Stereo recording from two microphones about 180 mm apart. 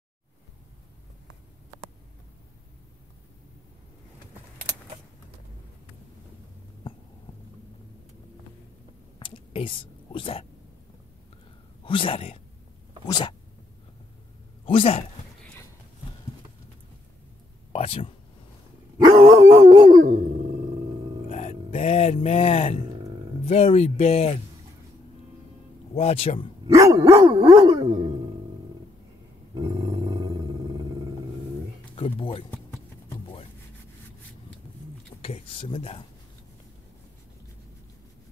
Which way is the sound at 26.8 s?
20° right (ahead or behind).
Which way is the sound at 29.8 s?
20° right (ahead or behind).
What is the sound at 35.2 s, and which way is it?
Speech, 30° left (ahead or behind).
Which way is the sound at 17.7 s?
30° left (ahead or behind).